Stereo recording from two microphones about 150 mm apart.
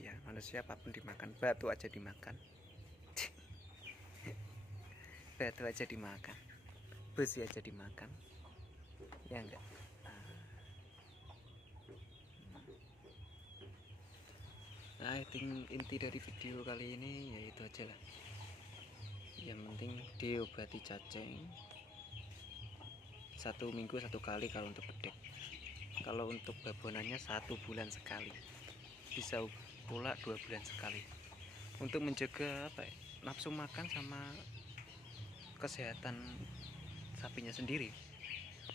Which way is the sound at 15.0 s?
35° left (ahead or behind).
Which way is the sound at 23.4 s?
30° left (ahead or behind).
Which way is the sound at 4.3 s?
5° left (ahead or behind).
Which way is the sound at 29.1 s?
5° left (ahead or behind).